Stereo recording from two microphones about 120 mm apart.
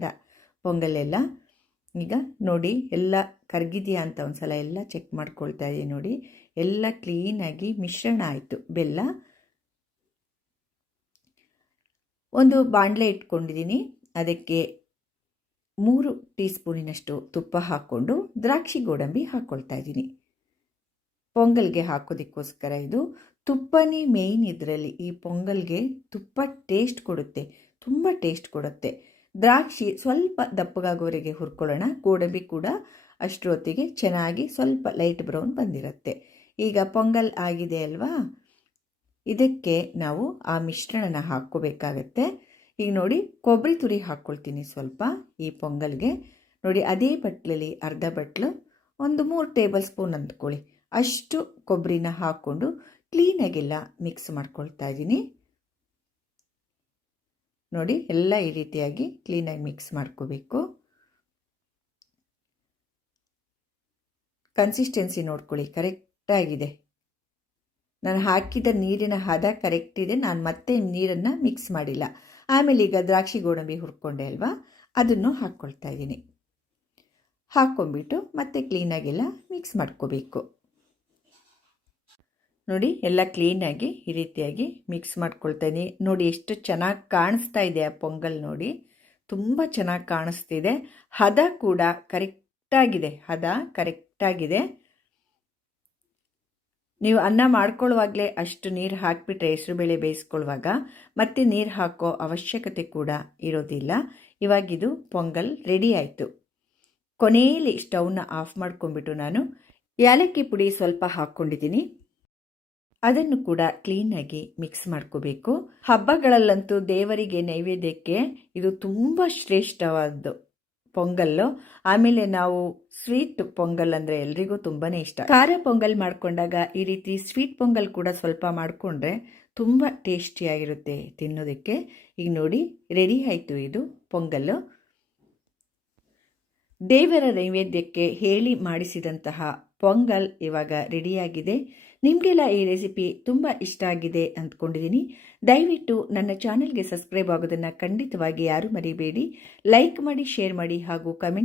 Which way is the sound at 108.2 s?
15° left (ahead or behind).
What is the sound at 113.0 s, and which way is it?
Speech, 20° left (ahead or behind).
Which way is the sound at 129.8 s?
20° left (ahead or behind).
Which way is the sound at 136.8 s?
15° left (ahead or behind).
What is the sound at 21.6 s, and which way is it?
Speech, 30° left (ahead or behind).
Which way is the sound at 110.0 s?
25° left (ahead or behind).